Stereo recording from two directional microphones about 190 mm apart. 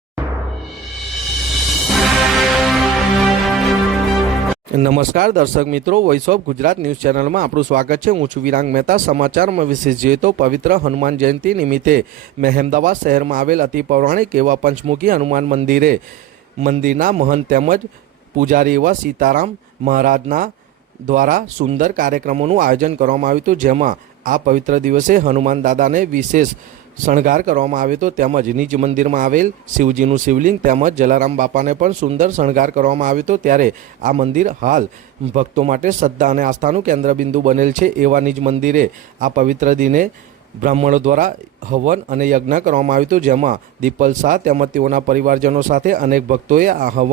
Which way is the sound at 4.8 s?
45° right (ahead or behind).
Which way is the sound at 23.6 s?
45° right (ahead or behind).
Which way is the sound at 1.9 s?
Centre (ahead or behind).